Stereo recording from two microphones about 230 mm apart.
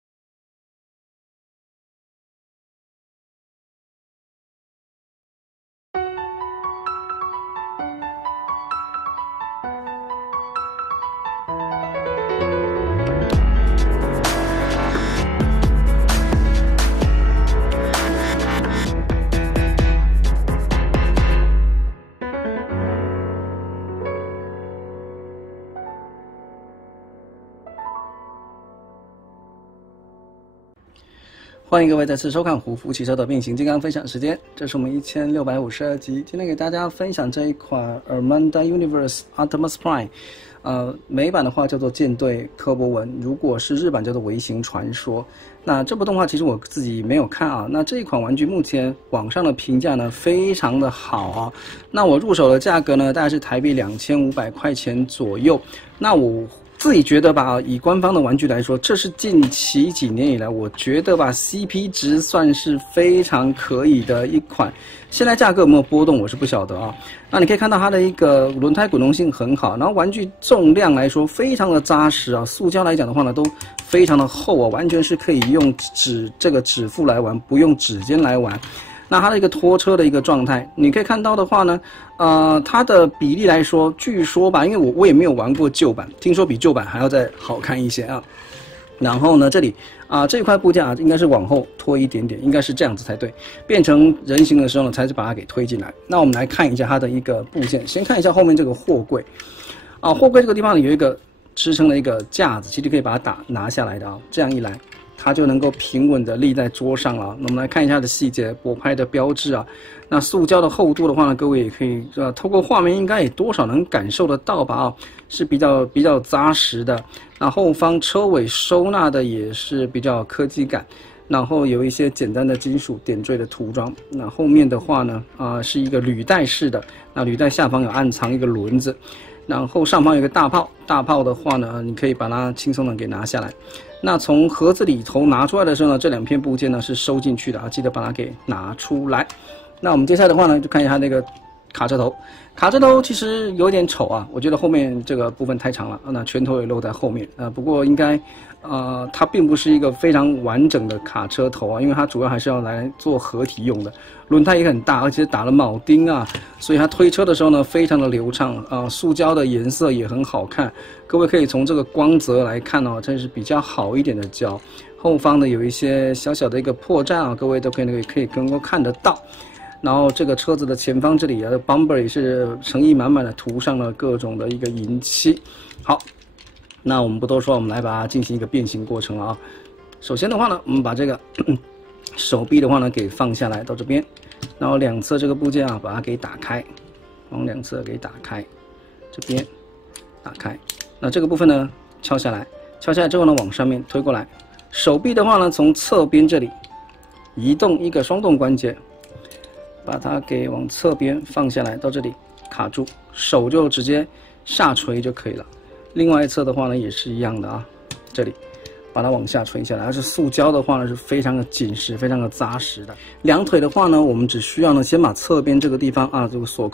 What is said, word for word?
欢迎各位再次收看虎符汽车的变形金刚分享时间，这是我们一千六百五十二集。今天给大家分享这一款 Armada Universe Optimus Prime， 呃，美版的话叫做舰队科博文，如果是日版叫做微型传说。那这部动画其实我自己没有看啊。那这一款玩具目前网上的评价呢非常的好啊。那我入手的价格呢大概是台币两千五百块钱左右。那我自己觉得吧，以官方的玩具来说，这是近期几年以来，我觉得吧 ，C P 值算是非常可以的一款。现在价格有没有波动，我是不晓得啊。那你可以看到它的一个轮胎滚动性很好，然后玩具重量来说非常的扎实啊，塑胶来讲的话呢都非常的厚啊，完全是可以用指这个指腹来玩，不用指尖来玩。那它的一个拖车的一个状态，你可以看到的话呢，呃，它的比例来说，据说吧，因为我我也没有玩过旧版，听说比旧版还要再好看一些啊。然后呢，这里啊、呃、这一块部件啊，应该是往后拖一点点，应该是这样子才对。变成人形的时候呢，才是把它给推进来。那我们来看一下它的一个部件，先看一下后面这个货柜啊，货柜这个地方里有一个支撑的一个架子，其实可以把它打拿下来的啊，这样一来，它就能够平稳的立在桌上了。那我们来看一下它的细节，拨拍的标志啊。那塑胶的厚度的话呢，各位也可以呃透过画面应该也多少能感受得到吧啊，是比较比较扎实的。那后方车尾收纳的也是比较科技感，然后有一些简单的金属点缀的涂装。那后面的话呢，啊、呃、是一个履带式的，那履带下方有暗藏一个轮子。然后上方有一个大炮，大炮的话呢，你可以把它轻松的给拿下来。那从盒子里头拿出来的时候呢，这两片部件呢是收进去的啊，记得把它给拿出来。那我们接下来的话呢，就看一下那个卡车头。卡车头其实有点丑啊，我觉得后面这个部分太长了，那拳头也露在后面啊、呃。不过应该，呃，它并不是一个非常完整的卡车头啊，因为它主要还是要来做合体用的。轮胎也很大，而且打了铆钉啊，所以它推车的时候呢，非常的流畅啊、呃。塑胶的颜色也很好看，各位可以从这个光泽来看哦，这是比较好一点的胶。后方的有一些小小的一个破绽啊，各位都可以可以可以能够看得到。然后这个车子的前方这里啊的 bumper 也是诚意满满的涂上了各种的一个银漆。好，那我们不多说，我们来把它进行一个变形过程了啊。首先的话呢，我们把这个手臂的话呢给放下来到这边，然后两侧这个部件啊把它给打开，往两侧给打开，这边打开。那这个部分呢敲下来，敲下来之后呢往上面推过来。手臂的话呢从侧边这里移动一个双动关节。把它给往侧边放下来，到这里卡住，手就直接下垂就可以了。另外一侧的话呢，也是一样的啊，这里把它往下垂下来。而是塑胶的话呢，是非常的紧实，非常的扎实的。两腿的话呢，我们只需要呢，先把侧边这个地方啊，这个锁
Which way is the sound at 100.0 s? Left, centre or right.
Centre.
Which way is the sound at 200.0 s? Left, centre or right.
Centre.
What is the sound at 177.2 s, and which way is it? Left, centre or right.
Speech, centre.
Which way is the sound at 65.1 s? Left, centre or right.
Centre.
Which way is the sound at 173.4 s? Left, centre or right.
Centre.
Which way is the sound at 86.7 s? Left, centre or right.
Centre.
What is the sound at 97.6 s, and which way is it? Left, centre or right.
Speech, centre.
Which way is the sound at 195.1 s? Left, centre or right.
Centre.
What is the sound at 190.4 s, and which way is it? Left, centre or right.
Speech, centre.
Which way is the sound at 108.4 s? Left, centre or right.
Centre.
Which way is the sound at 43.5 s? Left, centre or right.
Centre.